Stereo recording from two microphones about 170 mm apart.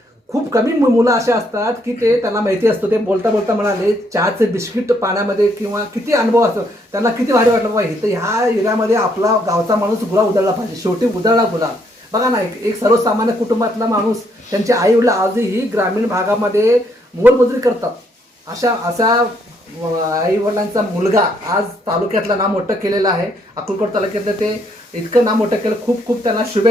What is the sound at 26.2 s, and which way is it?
Speech, 30° right (ahead or behind).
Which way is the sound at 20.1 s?
20° right (ahead or behind).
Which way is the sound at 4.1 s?
15° right (ahead or behind).